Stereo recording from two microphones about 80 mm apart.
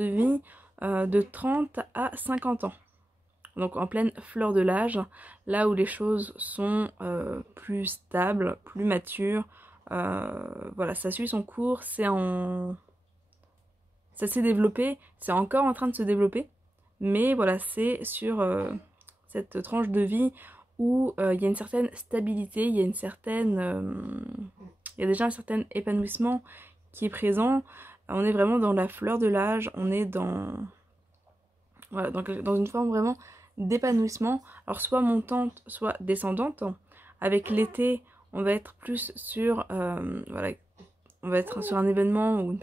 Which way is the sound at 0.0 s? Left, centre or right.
Right.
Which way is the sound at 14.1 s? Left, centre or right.
Right.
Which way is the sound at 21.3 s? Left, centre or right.
Centre.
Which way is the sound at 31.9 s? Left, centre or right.
Right.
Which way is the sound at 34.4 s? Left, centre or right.
Right.